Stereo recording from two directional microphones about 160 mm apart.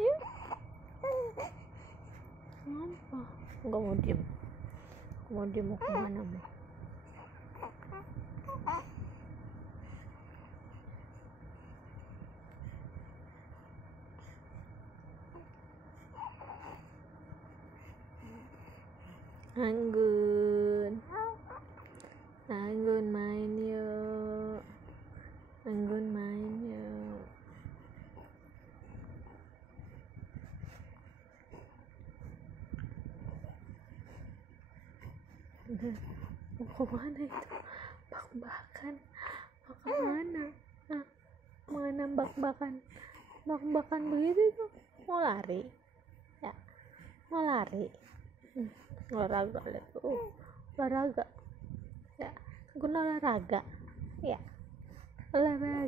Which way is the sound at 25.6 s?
30° right (ahead or behind).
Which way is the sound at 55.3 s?
30° right (ahead or behind).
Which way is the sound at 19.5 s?
30° right (ahead or behind).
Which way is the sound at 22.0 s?
30° right (ahead or behind).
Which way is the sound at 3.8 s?
10° right (ahead or behind).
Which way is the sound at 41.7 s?
20° right (ahead or behind).